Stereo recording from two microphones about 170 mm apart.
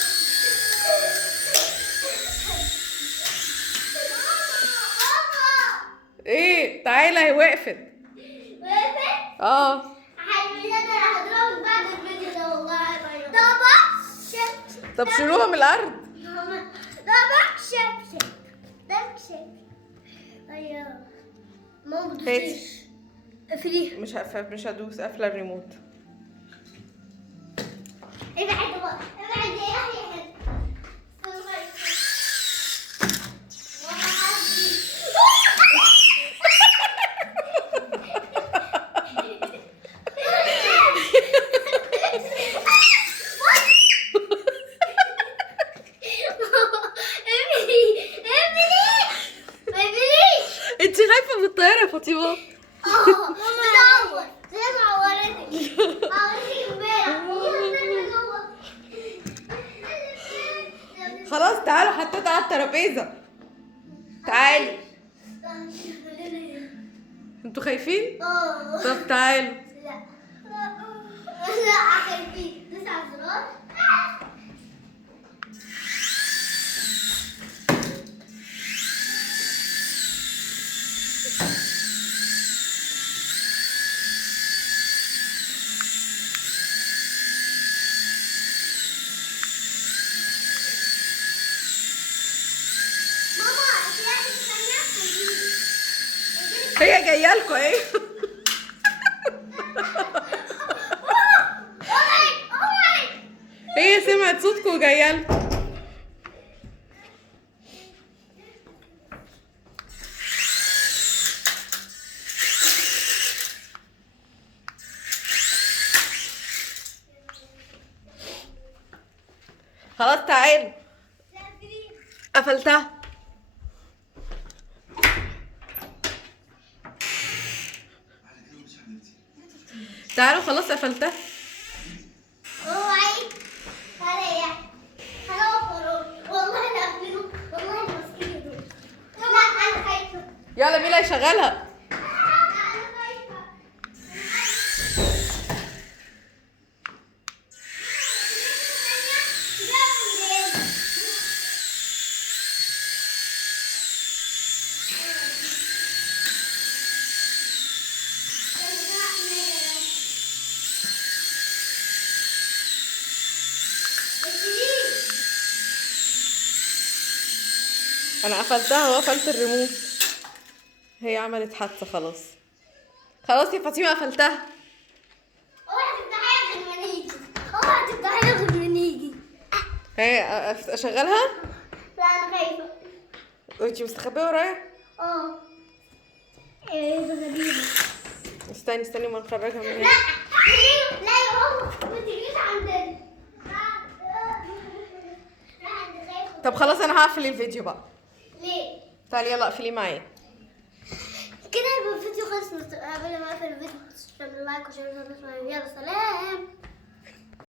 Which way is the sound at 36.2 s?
Centre (ahead or behind).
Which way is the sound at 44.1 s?
Centre (ahead or behind).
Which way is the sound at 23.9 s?
Centre (ahead or behind).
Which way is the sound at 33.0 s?
Centre (ahead or behind).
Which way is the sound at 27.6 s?
30° left (ahead or behind).